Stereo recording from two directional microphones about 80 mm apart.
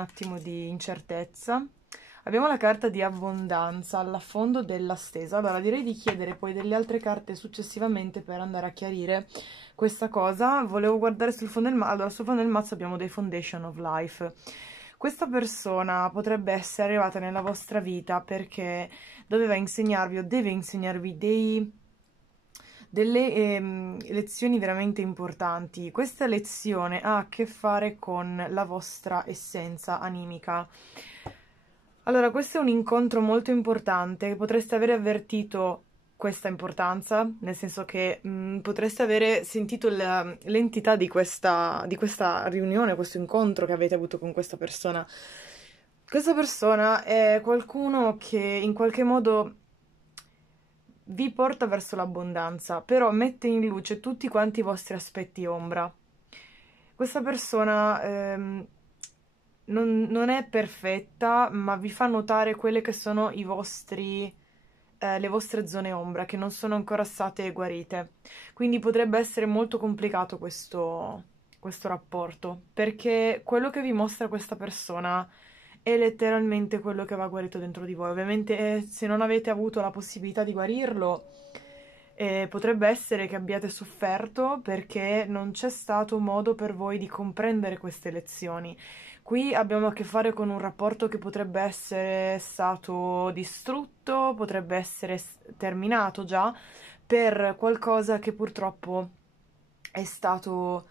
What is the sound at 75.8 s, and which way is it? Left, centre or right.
Speech, right.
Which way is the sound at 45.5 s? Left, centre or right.
Centre.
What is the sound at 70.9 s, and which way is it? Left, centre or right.
Speech, right.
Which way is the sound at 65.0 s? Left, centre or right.
Right.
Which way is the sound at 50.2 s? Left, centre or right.
Right.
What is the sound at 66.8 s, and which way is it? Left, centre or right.
Speech, centre.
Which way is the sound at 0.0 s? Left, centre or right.
Right.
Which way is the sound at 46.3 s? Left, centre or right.
Right.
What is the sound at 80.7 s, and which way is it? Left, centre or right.
Speech, right.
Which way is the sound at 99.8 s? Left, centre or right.
Right.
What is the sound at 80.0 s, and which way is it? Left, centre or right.
A woman's voice, right.